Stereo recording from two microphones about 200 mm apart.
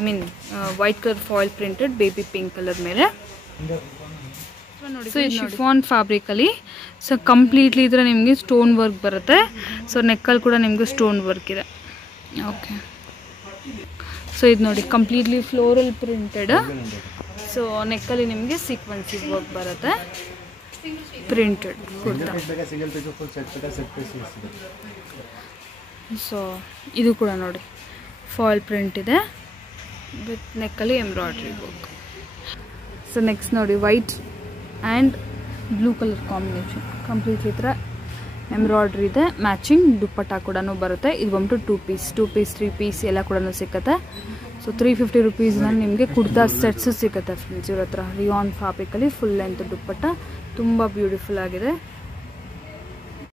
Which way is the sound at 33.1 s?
10° right (ahead or behind).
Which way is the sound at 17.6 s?
5° left (ahead or behind).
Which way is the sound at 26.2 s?
10° left (ahead or behind).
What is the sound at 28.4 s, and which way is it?
Speech, centre (ahead or behind).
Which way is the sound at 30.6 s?
Centre (ahead or behind).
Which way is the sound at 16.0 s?
25° left (ahead or behind).